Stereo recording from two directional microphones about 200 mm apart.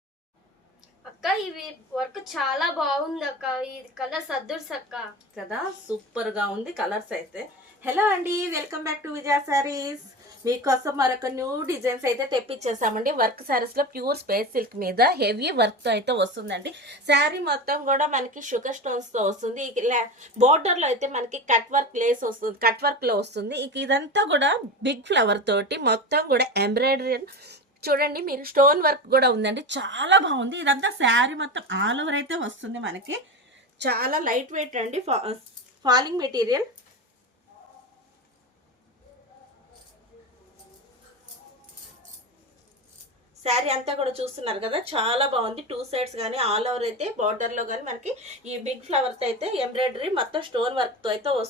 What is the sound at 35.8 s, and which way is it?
A woman's voice, 20° right (ahead or behind).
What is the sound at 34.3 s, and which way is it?
A woman's voice, 40° right (ahead or behind).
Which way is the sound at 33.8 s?
50° right (ahead or behind).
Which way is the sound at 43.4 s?
30° right (ahead or behind).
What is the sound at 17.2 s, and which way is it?
A woman's voice, 55° right (ahead or behind).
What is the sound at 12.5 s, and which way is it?
Speech, 35° right (ahead or behind).